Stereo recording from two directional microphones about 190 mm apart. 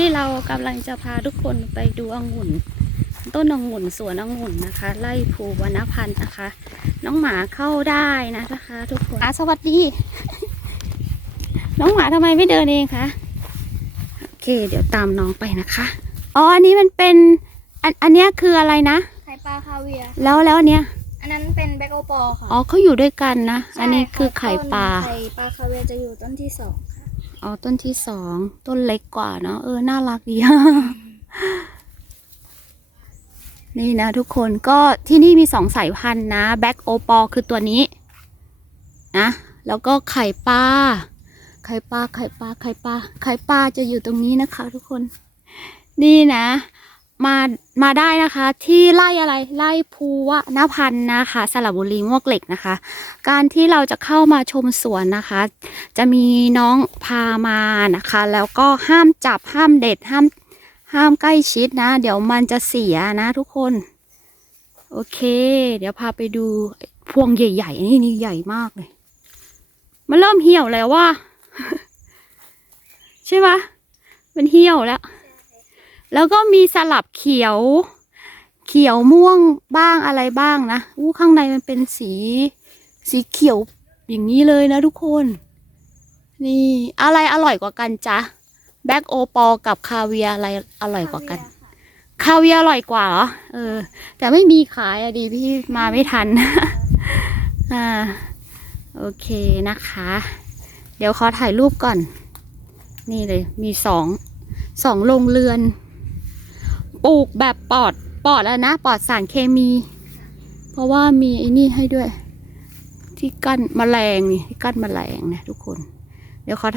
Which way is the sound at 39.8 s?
Centre (ahead or behind).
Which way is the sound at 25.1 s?
40° right (ahead or behind).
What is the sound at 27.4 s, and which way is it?
Speech, 10° right (ahead or behind).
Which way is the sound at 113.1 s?
5° right (ahead or behind).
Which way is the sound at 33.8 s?
10° right (ahead or behind).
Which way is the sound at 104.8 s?
20° right (ahead or behind).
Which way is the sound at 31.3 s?
10° right (ahead or behind).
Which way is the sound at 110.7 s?
25° right (ahead or behind).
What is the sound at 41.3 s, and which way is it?
Speech, 15° right (ahead or behind).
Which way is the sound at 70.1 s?
10° right (ahead or behind).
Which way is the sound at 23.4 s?
10° right (ahead or behind).